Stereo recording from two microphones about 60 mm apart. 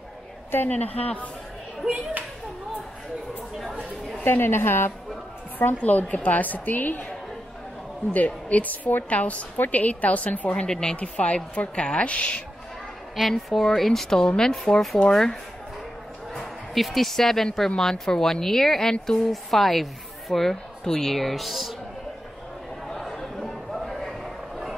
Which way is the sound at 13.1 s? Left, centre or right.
Centre.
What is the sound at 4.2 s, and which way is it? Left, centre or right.
A woman's voice, left.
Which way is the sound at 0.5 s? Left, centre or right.
Left.